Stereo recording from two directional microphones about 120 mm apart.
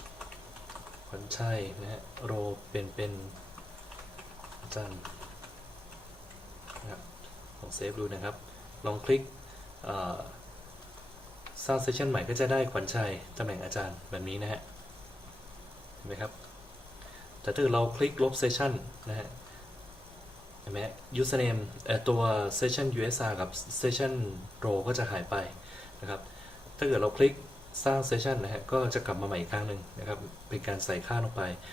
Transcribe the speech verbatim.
วันชัยนะฮะโรเป็นเป็นจันนะครับลองเซฟดูนะครับลองคลิกสร้างเซสชันใหม่ก็จะได้ขวัญชัยตำแหน่งอาจารย์แบบนี้นะฮะเห็นไหมครับแต่ถ้าเราคลิกลบเซสชันนะฮะเห็นไหม username ตัว session ยู เอส อาร์ กับ session row ก็จะหายไปนะครับถ้าเกิดเราคลิกสร้าง session นะฮะก็จะกลับมาใหม่อีกครั้งหนึ่งนะครับเป็นการใส่ค่าลงไป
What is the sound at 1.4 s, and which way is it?
Speech, 5° right (ahead or behind).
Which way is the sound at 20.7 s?
5° right (ahead or behind).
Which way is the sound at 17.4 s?
5° right (ahead or behind).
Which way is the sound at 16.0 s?
5° right (ahead or behind).